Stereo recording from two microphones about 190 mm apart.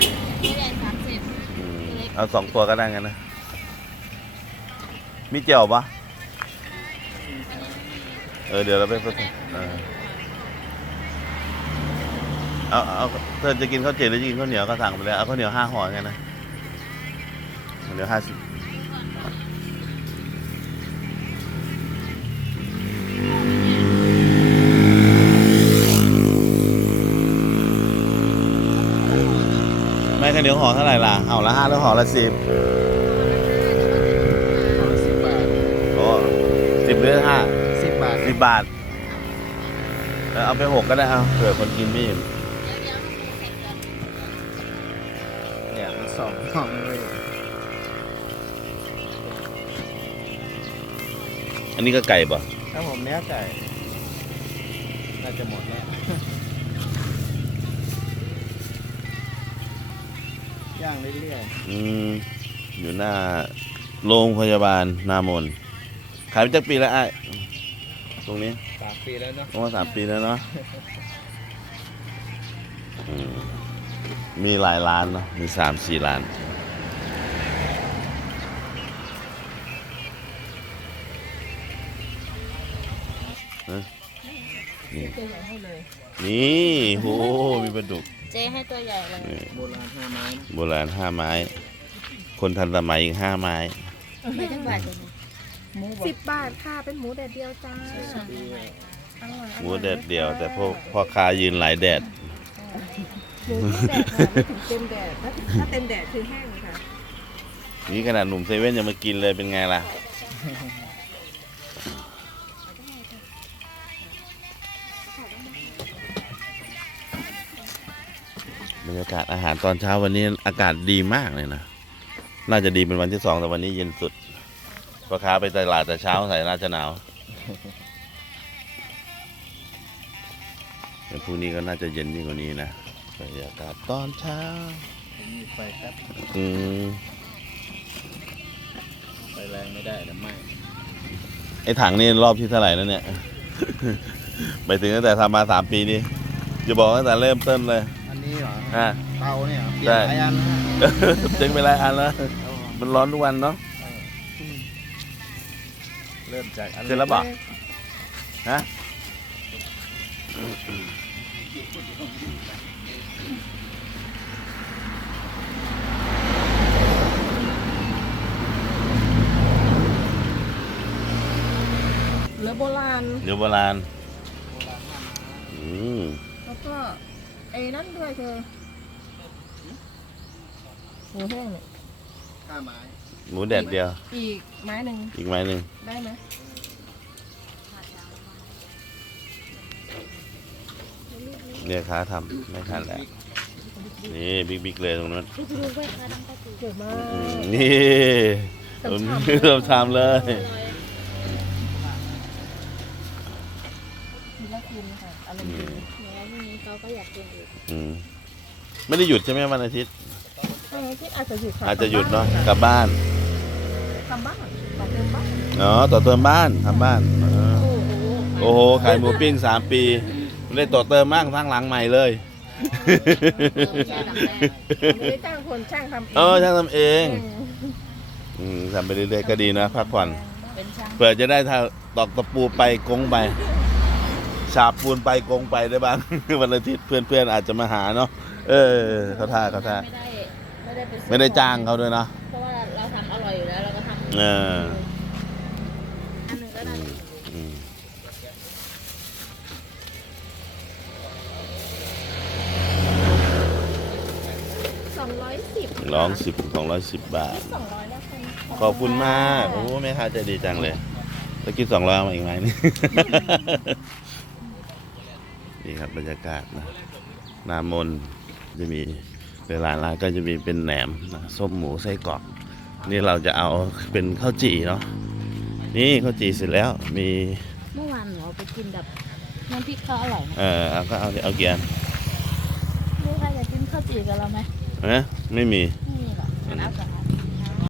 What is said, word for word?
ตัวใหญ่สามสิบเอาสองตัวก็ได้กันนะมีเจียวปะเออเดี๋ยวเราไปผสมเอาเอาเธอจะกินข้าวเจียวหรือจะกินข้าวเหนียวก็สั่งไปเลยเอาข้าวเหนียวห้าห่อกันนะข้าวเหนียวห้าสิบแม่ข้าวเหนียวห่อเท่าไหร่ล่ะห่อละห้าแล้วห่อละสิบห่อละสิบบาทโอ้สิบหรือห้าสิบบาทสิบบาทเอาไปหกก็ได้เอาเผื่อคนกินไม่อิ่มเนี่ยมันสองห่อเลยอันนี้ก็ไก่ป่ะครับผมเนื้อไก่น่าจะหมดแล้วย่างเรื่อยๆอืมอยู่หน้าโรงพยาบาลนามนขายไปจากปีแล้วไอ้ตรงนี้สามปีแล้วเนาะประมาณสามปีแล้วเนาะมีหลายร้านเนาะมีสามสี่ร้านนี่นี่โหมีปลาดุกเจ๊ให้ตัวใหญ่เลยโบราณห้าไม้โบราณห้าไม้คนทันสมัยอีกห้าไม้ไม่ทั้งบาทเลยสิบบาทค่ะเป็นหมูแดดเดียวจ้าหมูแดดเดียวแต่พวกพ่อค้ายืนหลายแดดหมูแดดเต็มแดดถ้าเต็มแดดคือแห้งค่ะนี่ขนาดหนุ่มเซเว่นยังมากินเลยเป็นไงล่ะบรรยากาศอาหารตอนเช้าวันนี้อากาศดีมากเลยนะน่าจะดีเป็นวันที่สองแต่วันนี้เย็นสุดพ่อค้าไปตลาดแต่เช้าใส่น่าจะหนาวแต่พรุ่งนี้ก็น่าจะเย็นยิ่งกว่านี้นะบรรยากาศตอนเช้ามีไฟครับอืมไฟแรงไม่ได้แต่ไม่ไอ้ถังนี่รอบที่เท่าไหร่แล้วเนี่ยไปถึงตั้งแต่ทำมาสามปีนี่จะบอกตั้งแต่เริ่มต้นเลยอันนี้เหรอฮะเตาเนี่ยเปลี่ยนหลายอันแล้วเจ๊งไปหลายอันแล้วมันร้อนทุกวันเนาะเริ่มจากอันเสร็จแล้วบอกฮะเรือโบราณเรือโบราณอืมแล้วก็ไอ้นั่นด้วยคือหมูแห้งเนี่ยห้าไม้หมูแดดเดียวอีกไม้หนึ่งอีกไม้หนึ่งได้ไหมเนี่ยค้าทำไม่ทันแล้วนี่บิ๊กบิ๊กเลยตรงนั้นเกิดมานี่เริ่มทำเลยก็อยากกินอีกไม่ได้หยุดใช่ไหมวันอาทิตย์วันอาทิตย์อาจจะหยุดอาจจะหยุดเนาะกลับบ้านทำบ้านต่อเติมบ้านเนาะต่อเติมบ้านทำบ้านโอ้โหขายหมูปิ้งสามปีได้ต่อเติมมากสร้างหลังใหม่เลยไม่ได้จ้างคนช่างทำเองเออช่างทำเองทำไปเรื่อยๆก็ดีนะพักผ่อนเผื่อจะได้ตอกตะปูไปกงไปฉาบปูนไปกงไปได้บ้างวันอาทิตย์เพื่อนๆอาจจะมาหาเนาะเออเขาท่าเขาท่าไม่ได้ไม่ได้ไม่ได้จ้างเขาด้วยเนาะเพราะว่าเราทำอร่อยอยู่แล้วเราก็ทำเอออันนึงก็ได้สองร้อยสิบร้องสิบสองร้อยสิบบาทขอบคุณมากโอ้แม่ค้าใจดีจังเลยตะกี้สองร้อยมาอีกไหมนี่นี่ครับบรรยากาศนะนามนจะมีเวลาร้านก็จะมีเป็นแหนมนะส้มหมูไส้กรอกนี่เราจะเอาเป็นข้าวจี่เนาะนี่ข้าวจี่เสร็จแล้วมีเมื่อวานหนูเอาไปกินแบบน้ำพริกเขาอร่อยเออเอาก็เอาเอาเกี๊ยวลูกใครอยากกินข้าวจี่กับเราไหมเอ๊ะไม่มีไม่มีหรองั้นเอาก่อน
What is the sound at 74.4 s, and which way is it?
Speech, 25° left (ahead or behind).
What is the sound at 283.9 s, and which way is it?
Speech, 90° left.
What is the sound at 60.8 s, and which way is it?
Speech, 30° left (ahead or behind).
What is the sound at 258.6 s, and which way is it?
Speech, centre (ahead or behind).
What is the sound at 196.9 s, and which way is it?
Speech, 5° left (ahead or behind).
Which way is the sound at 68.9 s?
55° left (ahead or behind).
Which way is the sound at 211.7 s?
Centre (ahead or behind).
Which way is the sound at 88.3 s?
55° left (ahead or behind).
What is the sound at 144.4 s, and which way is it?
Speech, centre (ahead or behind).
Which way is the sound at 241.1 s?
5° left (ahead or behind).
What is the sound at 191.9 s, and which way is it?
Music, 5° left (ahead or behind).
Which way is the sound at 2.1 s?
10° right (ahead or behind).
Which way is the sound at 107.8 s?
5° left (ahead or behind).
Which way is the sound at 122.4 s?
25° left (ahead or behind).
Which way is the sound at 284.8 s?
Centre (ahead or behind).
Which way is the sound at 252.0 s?
55° left (ahead or behind).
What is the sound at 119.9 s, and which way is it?
Speech, 25° left (ahead or behind).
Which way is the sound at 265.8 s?
5° right (ahead or behind).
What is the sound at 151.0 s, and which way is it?
Speech, 5° left (ahead or behind).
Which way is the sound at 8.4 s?
10° left (ahead or behind).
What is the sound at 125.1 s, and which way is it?
Speech, 5° left (ahead or behind).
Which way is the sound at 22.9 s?
65° left (ahead or behind).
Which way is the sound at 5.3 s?
15° left (ahead or behind).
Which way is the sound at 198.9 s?
5° left (ahead or behind).